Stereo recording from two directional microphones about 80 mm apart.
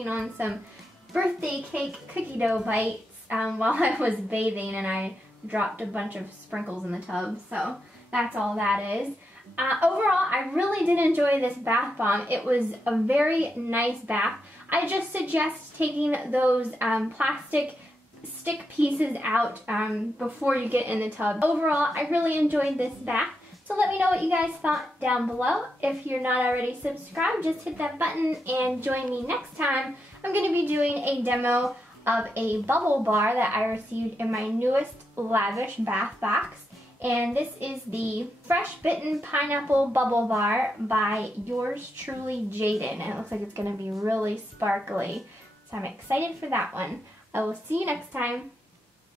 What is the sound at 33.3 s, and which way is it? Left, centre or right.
Speech, right.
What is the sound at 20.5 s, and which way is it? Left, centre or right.
A woman's voice, centre.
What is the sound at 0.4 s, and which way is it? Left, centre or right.
A woman's voice, right.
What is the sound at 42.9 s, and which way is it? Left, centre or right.
Speech, centre.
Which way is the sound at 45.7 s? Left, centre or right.
Right.